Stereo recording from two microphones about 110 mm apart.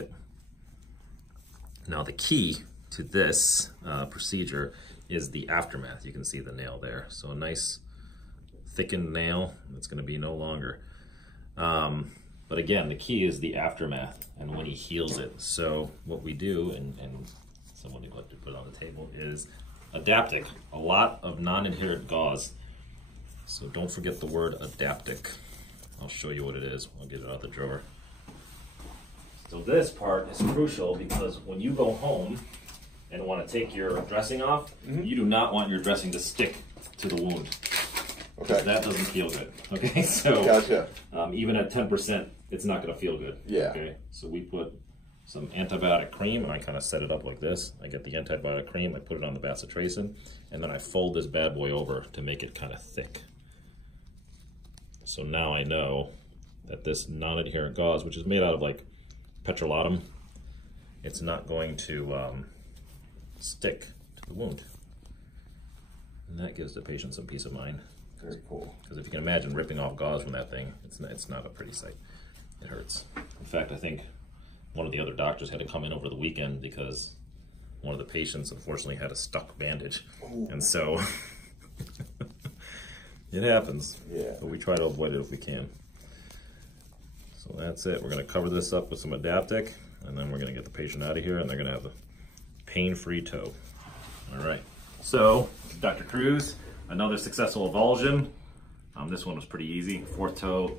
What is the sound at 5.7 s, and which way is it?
Speech, 35° right (ahead or behind).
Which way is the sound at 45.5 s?
90° right.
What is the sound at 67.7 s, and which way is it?
Speech, 60° right (ahead or behind).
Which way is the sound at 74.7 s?
70° right (ahead or behind).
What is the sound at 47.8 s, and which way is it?
Speech, 60° right (ahead or behind).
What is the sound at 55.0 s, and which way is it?
Speech, 80° right.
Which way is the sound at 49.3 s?
65° right (ahead or behind).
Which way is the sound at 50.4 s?
45° right (ahead or behind).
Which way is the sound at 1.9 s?
35° right (ahead or behind).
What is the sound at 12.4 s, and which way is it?
Speech, 55° right (ahead or behind).